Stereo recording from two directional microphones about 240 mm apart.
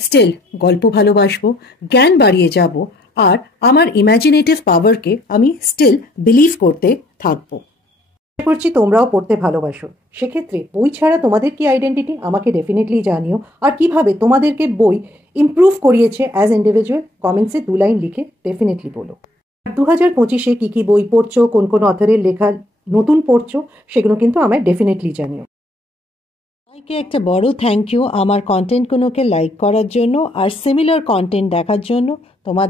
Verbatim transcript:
Still গল্প ভালোবাসবো, জ্ঞান বাড়িয়ে যাব, আর আমার ইমাজিনেটিভ পাওয়ারকে আমি স্টিল বিলিভ করতে থাকবো। আশা করছি তোমরাও পড়তে ভালোবাসো। সেক্ষেত্রে বই ছাড়া তোমাদের কি আইডেন্টিটি আমাকে ডেফিনেটলি জানিও, আর কিভাবে তোমাদেরকে বই ইমপ্রুভ করিয়েছে অ্যাজ ইন্ডিভিজুয়াল কমেন্টসে দু লাইন লিখে ডেফিনেটলি বলো। দু হাজার পঁচিশে কী কী বই পড়ছো, কোন কোন অথরের লেখা নতুন পড়ছো, সেগুলো কিন্তু আমায় ডেফিনেটলি জানিও। সবাইকে একটা বড় থ্যাংক ইউ আমার কন্টেন্টগুলোকে লাইক করার জন্য আর সিমিলার কন্টেন্ট দেখার জন্য। তোমার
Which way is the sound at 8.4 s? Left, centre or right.
Centre.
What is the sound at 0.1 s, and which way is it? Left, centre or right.
Speech, left.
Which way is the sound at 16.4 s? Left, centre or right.
Centre.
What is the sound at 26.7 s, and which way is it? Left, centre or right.
Speech, left.